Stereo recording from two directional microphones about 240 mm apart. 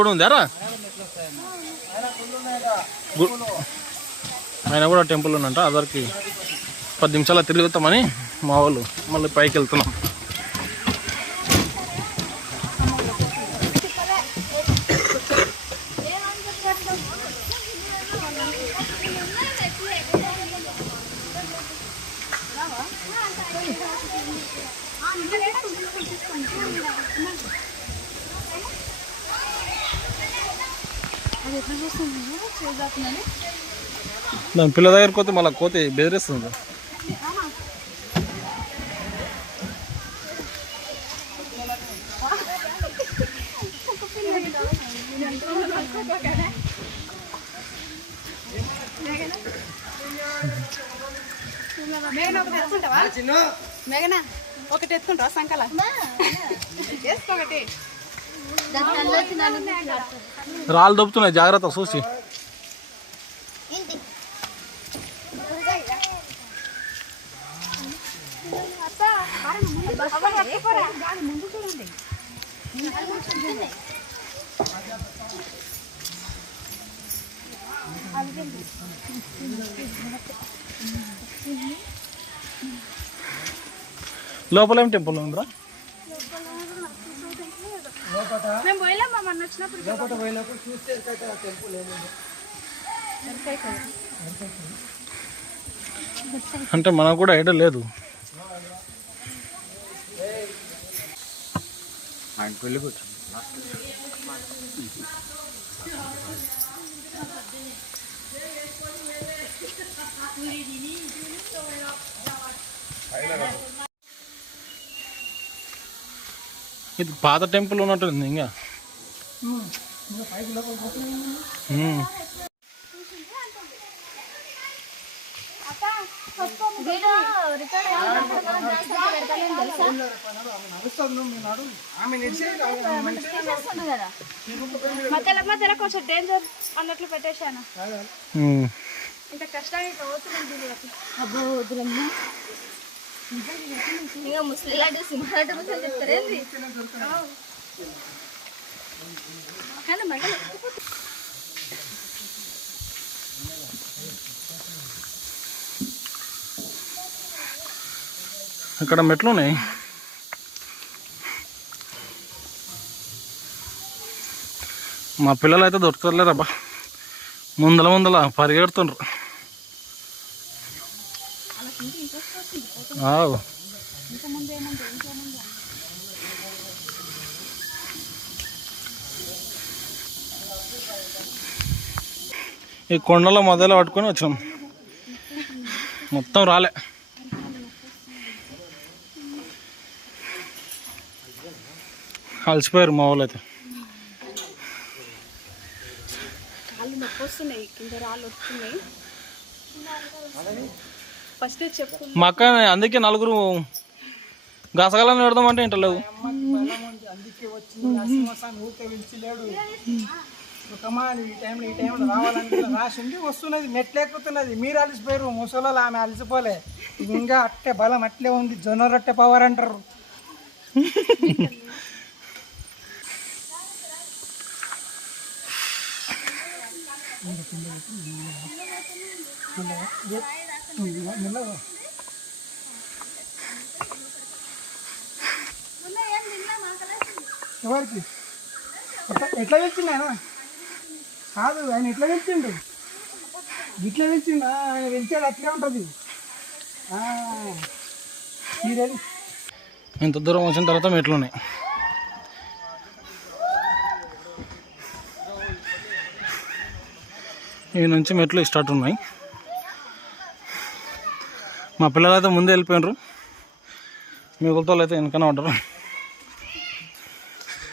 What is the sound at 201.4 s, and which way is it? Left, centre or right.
A man's voice, left.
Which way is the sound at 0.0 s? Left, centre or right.
Centre.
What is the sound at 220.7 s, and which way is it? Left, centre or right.
Speech, centre.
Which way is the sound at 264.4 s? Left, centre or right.
Centre.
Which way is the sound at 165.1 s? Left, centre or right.
Centre.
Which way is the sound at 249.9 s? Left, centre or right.
Centre.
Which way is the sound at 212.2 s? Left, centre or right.
Centre.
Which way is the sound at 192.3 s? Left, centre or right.
Centre.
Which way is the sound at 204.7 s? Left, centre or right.
Centre.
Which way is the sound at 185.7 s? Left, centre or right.
Centre.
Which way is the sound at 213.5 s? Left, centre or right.
Left.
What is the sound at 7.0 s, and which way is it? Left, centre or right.
Speech, centre.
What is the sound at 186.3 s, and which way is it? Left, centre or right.
Speech, centre.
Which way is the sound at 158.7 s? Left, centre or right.
Centre.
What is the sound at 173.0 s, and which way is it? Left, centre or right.
Speech, centre.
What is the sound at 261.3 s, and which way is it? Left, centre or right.
A man's voice, centre.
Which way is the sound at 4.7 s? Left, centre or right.
Centre.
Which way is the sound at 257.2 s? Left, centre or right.
Centre.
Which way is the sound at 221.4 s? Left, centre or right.
Centre.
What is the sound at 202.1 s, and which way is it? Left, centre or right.
Speech, centre.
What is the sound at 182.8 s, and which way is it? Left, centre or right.
Speech, centre.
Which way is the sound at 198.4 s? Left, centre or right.
Centre.